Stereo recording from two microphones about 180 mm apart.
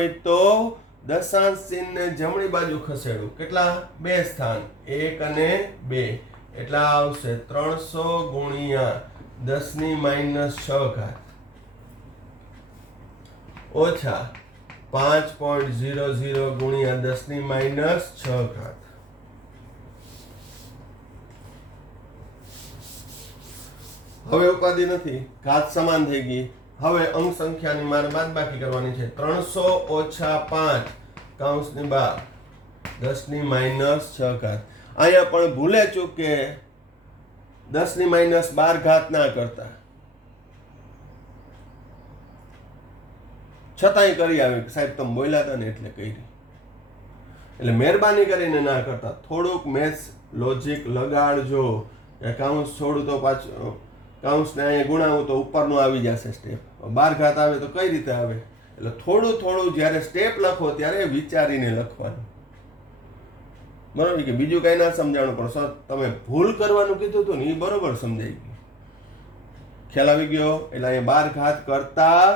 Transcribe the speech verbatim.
તો દશાંશ ચિહ્નને જમણી બાજુ ખસેડું. કેટલા? બે સ્થાન, એક અને બે. એટલા આવશે ત્રણસો ગુણ્યા દસ ની માઇનસ છ ઘાત ઓછા પાંચ પોઈન્ટ ઝીરો ઝીરો ગુણ્યા દસ ની માઇનસ છ ઘાત. હવે ઉપાધિ નથી, ઘાત સમાન થઈ ગઈ. હવે અંક સંખ્યાની મારે બાદબાકી કરવાની છે. ત્રણસો ઓછા પાંચ કૌંસની બાર દસ ની માઇનસ છ ઘાત. અહીંયા પણ ભૂલે ચૂકે દસ ની માઇનસ બાર ઘાત ના કરતા, છતાંય કરી આવી. સાહેબ તમે બોલ્યા હતા ને એટલે કરી. એટલે મહેરબાની કરીને ના કરતા, થોડુંક મેથ્સ લોજિક લગાડજો. કાઉન્સ છોડું તો પાછું કાઉન્સને અહીંયા ગુણાવું તો ઉપરનું આવી જશે સ્ટેપ. બાર ઘાત આવે તો કઈ રીતે આવે? એટલે થોડું થોડું જ્યારે સ્ટેપ લખો ત્યારે વિચારીને લખવાનું, બરાબર? કે બીજું કઈ ના સમજાણું, પણ સર તમે ભૂલ કરવાનું કીધું હતું ને એ બરોબર સમજાઈ ગયું. ખ્યાલ આવી ગયો? એટલે અહીંયા બાર ઘાત કરતા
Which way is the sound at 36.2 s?
40° left (ahead or behind).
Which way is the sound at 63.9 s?
50° left (ahead or behind).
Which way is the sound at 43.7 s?
40° left (ahead or behind).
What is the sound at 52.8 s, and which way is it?
Speech, 35° left (ahead or behind).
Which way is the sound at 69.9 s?
50° left (ahead or behind).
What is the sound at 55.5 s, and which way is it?
A man's voice, 40° left (ahead or behind).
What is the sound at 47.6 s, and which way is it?
Speech, 40° left (ahead or behind).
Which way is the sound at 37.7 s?
35° left (ahead or behind).